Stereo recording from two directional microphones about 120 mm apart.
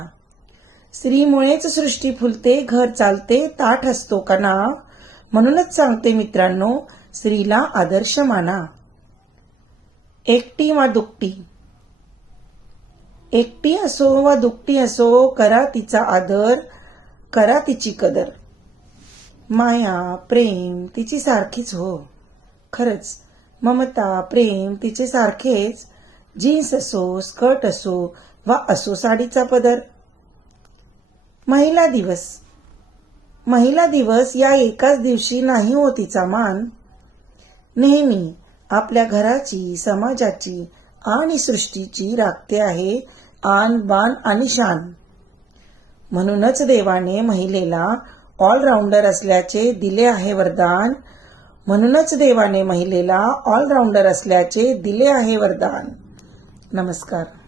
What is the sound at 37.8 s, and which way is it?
Speech, 20° right (ahead or behind).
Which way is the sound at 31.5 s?
25° right (ahead or behind).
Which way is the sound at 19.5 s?
25° right (ahead or behind).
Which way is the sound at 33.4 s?
25° right (ahead or behind).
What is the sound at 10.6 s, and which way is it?
Speech, 25° right (ahead or behind).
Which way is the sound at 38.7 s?
25° right (ahead or behind).